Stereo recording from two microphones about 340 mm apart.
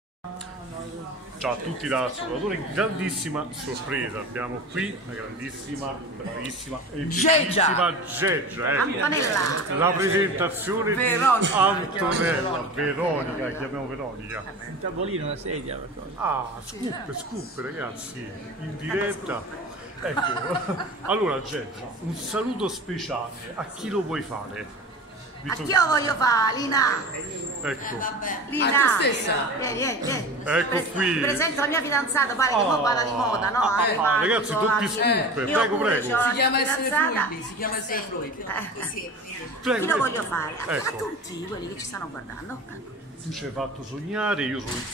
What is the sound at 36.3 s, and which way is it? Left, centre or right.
Speech, left.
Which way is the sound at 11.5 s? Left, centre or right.
Centre.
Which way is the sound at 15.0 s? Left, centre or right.
Right.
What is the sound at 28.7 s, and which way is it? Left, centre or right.
A woman's voice, centre.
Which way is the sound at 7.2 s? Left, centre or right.
Centre.